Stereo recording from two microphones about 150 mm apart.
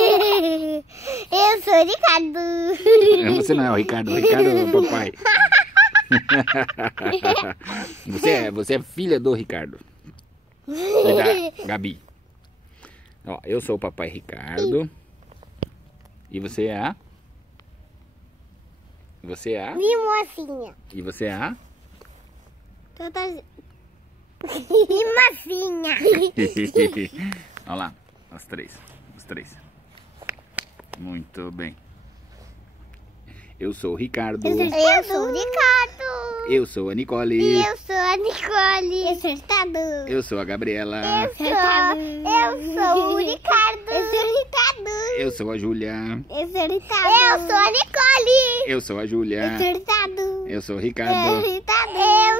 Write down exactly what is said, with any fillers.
Eu sou Ricardo. Você não é o Ricardo, o Ricardo é o papai. Você é, você é filha do Ricardo. E da Gabi. Ó, eu sou o papai Ricardo. E você é a... Você é a... Mimosinha. E você é a... Todas... Mimosinha. Olha lá, as três. Os três. Muito bem. Eu sou o Ricardo. Eu sou, eu sou o Ricardo. Eu sou a Nicole. E eu sou a Nicole. Eu sou o Ricardo. Eu sou a Gabriela. Eu sou, eu sou o Ricardo. Eu sou o Ricardo. Eu sou a Júlia. Eu sou o Ricardo. Eu sou a Nicole. Eu sou a Júlia. Eu sou o Ricardo. Eu sou o Ricardo. Eu sou o Ricardo.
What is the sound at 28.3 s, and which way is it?
A child's voice, 15° left (ahead or behind).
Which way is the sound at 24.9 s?
15° left (ahead or behind).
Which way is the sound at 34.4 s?
20° left (ahead or behind).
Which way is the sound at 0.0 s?
15° right (ahead or behind).